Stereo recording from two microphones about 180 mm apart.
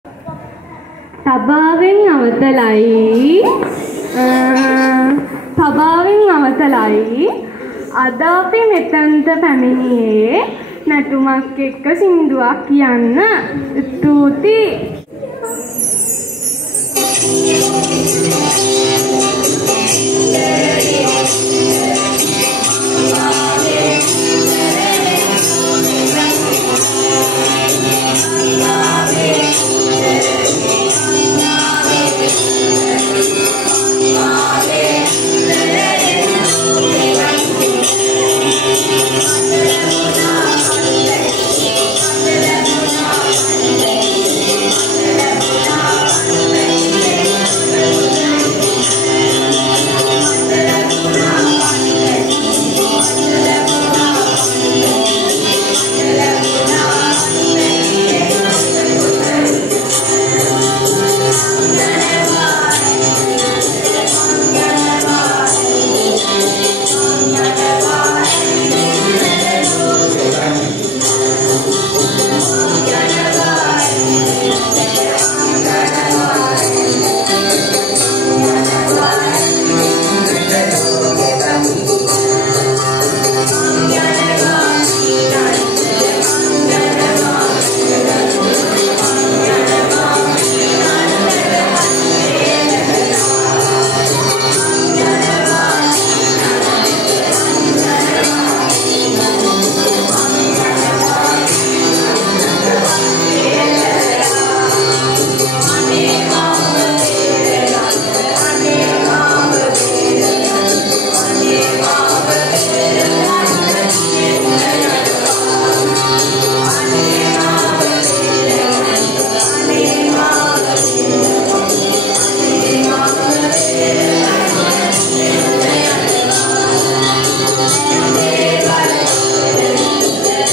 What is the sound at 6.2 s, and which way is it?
A woman's voice, 20° right (ahead or behind).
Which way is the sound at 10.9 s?
15° right (ahead or behind).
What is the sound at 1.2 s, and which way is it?
A woman's voice, 35° right (ahead or behind).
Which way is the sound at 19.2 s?
45° right (ahead or behind).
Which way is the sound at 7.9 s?
15° right (ahead or behind).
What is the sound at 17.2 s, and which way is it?
Music, 45° right (ahead or behind).